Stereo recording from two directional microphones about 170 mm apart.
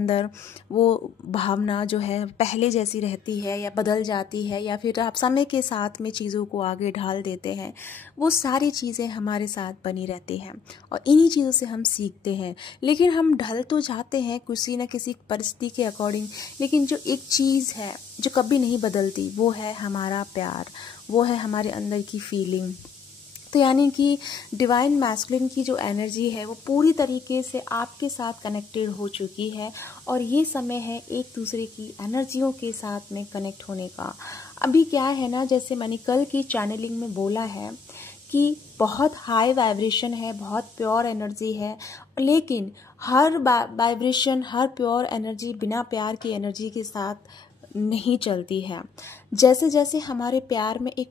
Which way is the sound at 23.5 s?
25° left (ahead or behind).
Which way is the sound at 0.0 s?
35° left (ahead or behind).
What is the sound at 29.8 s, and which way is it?
Speech, 15° left (ahead or behind).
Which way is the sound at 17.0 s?
20° left (ahead or behind).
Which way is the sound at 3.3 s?
20° left (ahead or behind).